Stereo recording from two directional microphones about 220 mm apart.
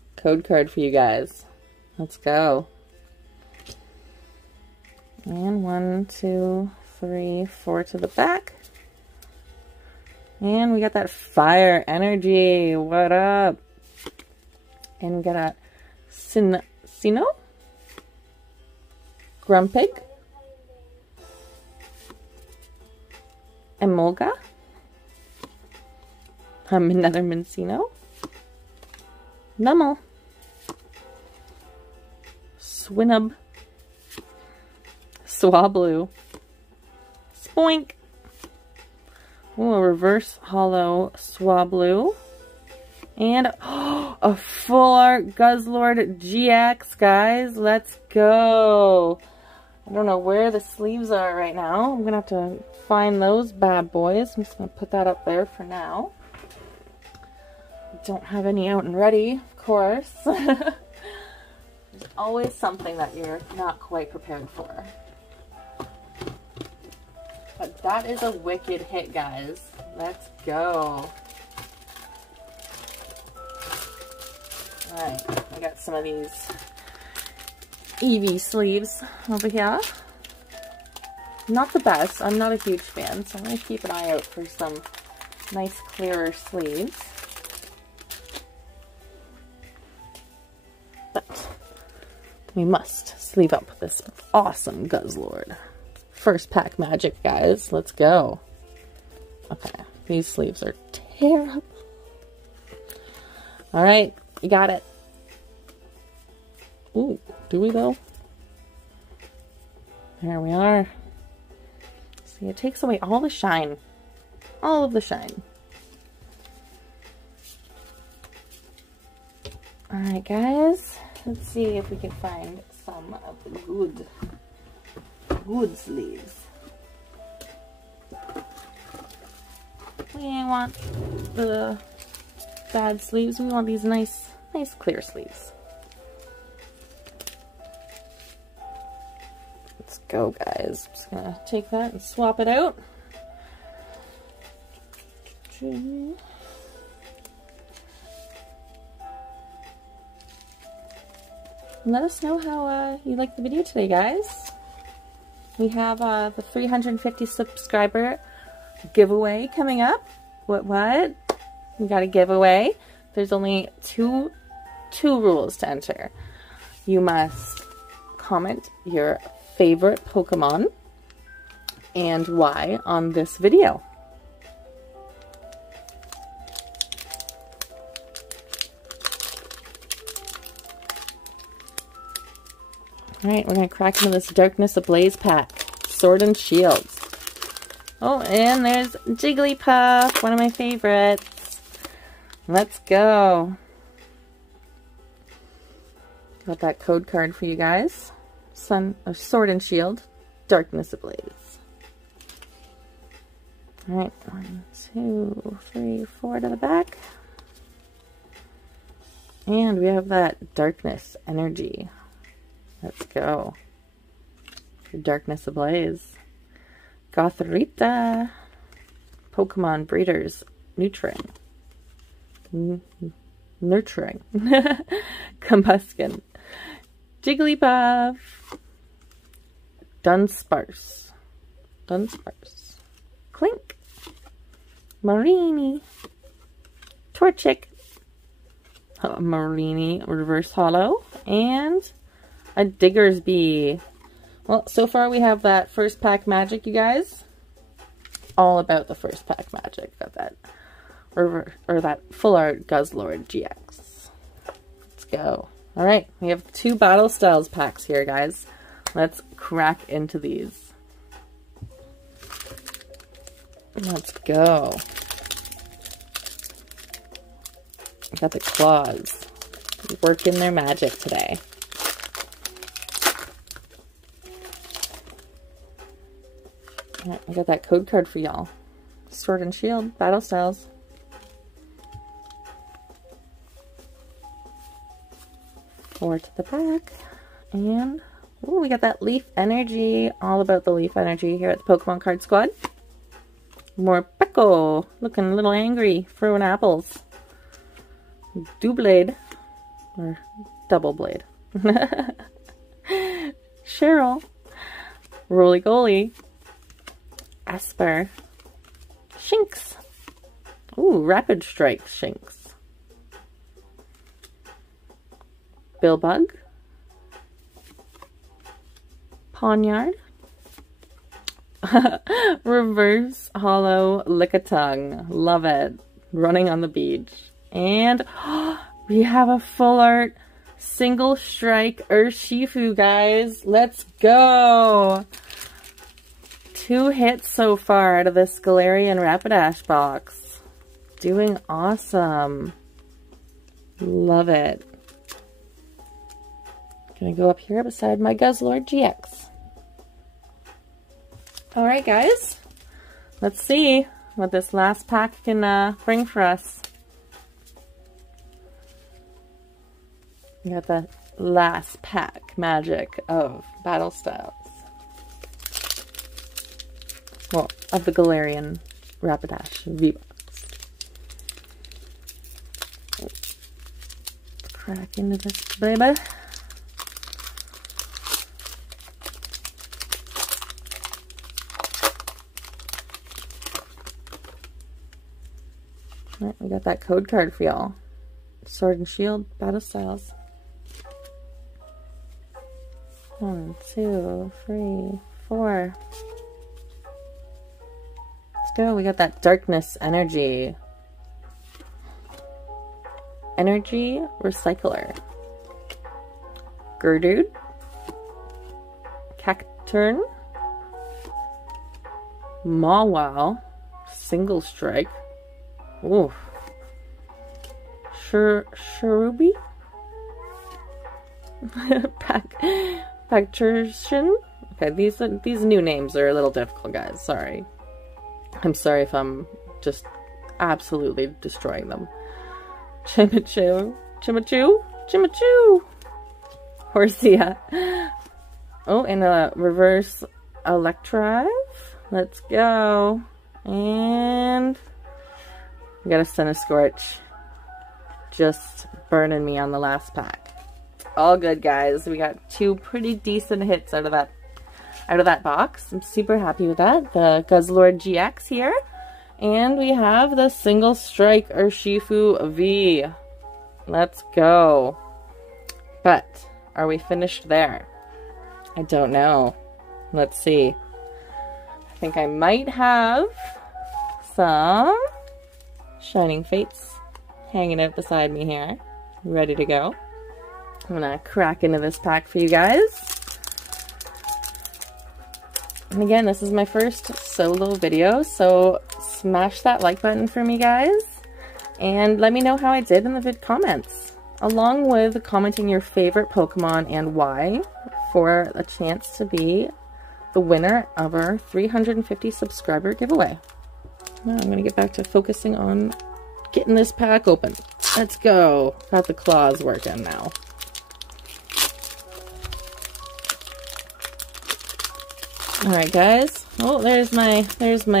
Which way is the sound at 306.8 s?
5° right (ahead or behind).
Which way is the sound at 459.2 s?
10° left (ahead or behind).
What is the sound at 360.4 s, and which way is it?
Speech, 15° right (ahead or behind).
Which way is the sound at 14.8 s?
10° right (ahead or behind).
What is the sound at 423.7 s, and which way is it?
Speech, 5° right (ahead or behind).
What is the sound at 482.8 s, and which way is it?
Crumpling, 10° left (ahead or behind).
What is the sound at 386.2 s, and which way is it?
Speech, 10° right (ahead or behind).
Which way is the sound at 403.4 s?
10° right (ahead or behind).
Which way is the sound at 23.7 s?
10° right (ahead or behind).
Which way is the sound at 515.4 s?
25° right (ahead or behind).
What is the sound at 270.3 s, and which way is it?
Speech, 30° right (ahead or behind).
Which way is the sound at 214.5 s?
10° right (ahead or behind).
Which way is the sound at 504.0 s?
40° right (ahead or behind).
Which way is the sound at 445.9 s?
10° right (ahead or behind).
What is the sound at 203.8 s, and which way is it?
Speech, 15° right (ahead or behind).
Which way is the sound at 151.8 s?
20° right (ahead or behind).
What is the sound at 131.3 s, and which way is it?
Speech, 20° right (ahead or behind).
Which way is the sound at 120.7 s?
10° left (ahead or behind).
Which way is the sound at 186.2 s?
20° left (ahead or behind).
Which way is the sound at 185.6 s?
5° left (ahead or behind).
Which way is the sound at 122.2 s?
15° right (ahead or behind).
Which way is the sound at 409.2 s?
10° right (ahead or behind).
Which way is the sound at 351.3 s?
35° right (ahead or behind).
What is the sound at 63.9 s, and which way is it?
A woman's voice, 5° left (ahead or behind).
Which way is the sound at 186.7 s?
5° left (ahead or behind).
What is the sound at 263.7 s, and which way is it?
Speech, 30° right (ahead or behind).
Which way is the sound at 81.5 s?
10° left (ahead or behind).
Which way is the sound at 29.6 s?
5° right (ahead or behind).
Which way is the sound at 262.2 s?
10° left (ahead or behind).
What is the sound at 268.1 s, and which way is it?
Speech, 30° right (ahead or behind).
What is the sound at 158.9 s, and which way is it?
A woman's voice, 10° right (ahead or behind).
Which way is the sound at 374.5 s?
10° right (ahead or behind).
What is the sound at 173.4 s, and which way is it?
Speech, 10° right (ahead or behind).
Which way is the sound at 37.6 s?
5° right (ahead or behind).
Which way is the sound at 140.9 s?
10° right (ahead or behind).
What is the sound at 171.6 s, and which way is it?
Speech, 15° left (ahead or behind).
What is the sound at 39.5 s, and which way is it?
Speech, 5° right (ahead or behind).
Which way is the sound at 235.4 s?
5° right (ahead or behind).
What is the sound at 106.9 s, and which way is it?
Speech, 25° right (ahead or behind).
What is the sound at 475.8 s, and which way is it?
A woman's voice, 25° right (ahead or behind).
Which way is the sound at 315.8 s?
5° right (ahead or behind).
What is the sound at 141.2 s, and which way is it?
Speech, 20° right (ahead or behind).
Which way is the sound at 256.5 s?
20° right (ahead or behind).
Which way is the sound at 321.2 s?
5° right (ahead or behind).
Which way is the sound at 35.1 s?
5° right (ahead or behind).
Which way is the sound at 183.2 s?
30° left (ahead or behind).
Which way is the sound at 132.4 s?
25° right (ahead or behind).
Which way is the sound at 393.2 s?
10° right (ahead or behind).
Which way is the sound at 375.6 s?
10° right (ahead or behind).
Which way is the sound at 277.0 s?
30° right (ahead or behind).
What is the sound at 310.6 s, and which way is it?
Speech, 10° right (ahead or behind).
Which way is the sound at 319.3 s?
5° right (ahead or behind).